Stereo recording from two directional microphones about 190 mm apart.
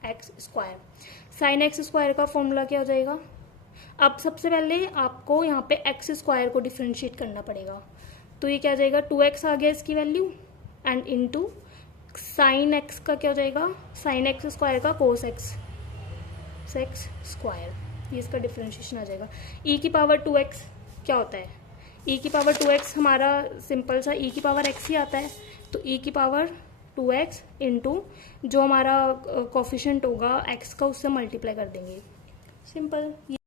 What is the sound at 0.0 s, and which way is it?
A woman's voice, 50° left (ahead or behind).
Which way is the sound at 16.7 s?
50° left (ahead or behind).